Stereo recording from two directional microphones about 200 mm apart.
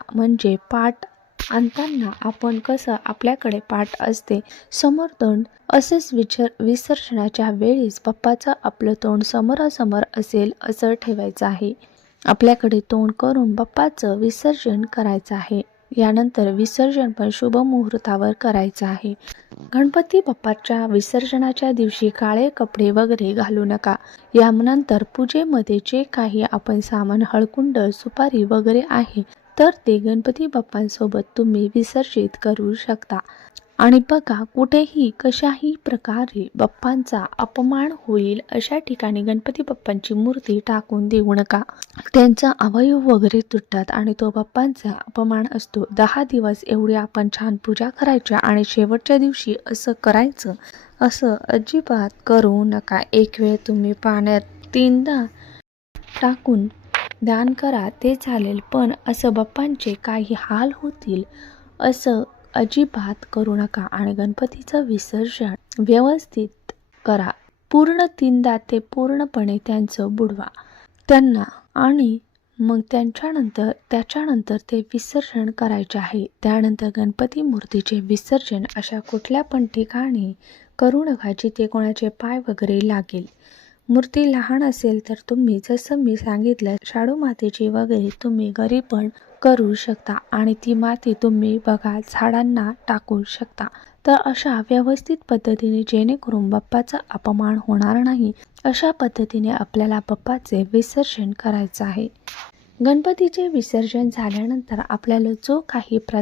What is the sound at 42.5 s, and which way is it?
A woman's voice, 40° left (ahead or behind).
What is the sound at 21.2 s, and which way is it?
Speech, 30° left (ahead or behind).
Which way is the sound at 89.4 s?
30° left (ahead or behind).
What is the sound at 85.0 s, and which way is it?
Speech, 45° left (ahead or behind).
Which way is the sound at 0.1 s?
40° left (ahead or behind).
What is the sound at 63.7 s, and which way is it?
Speech, 35° left (ahead or behind).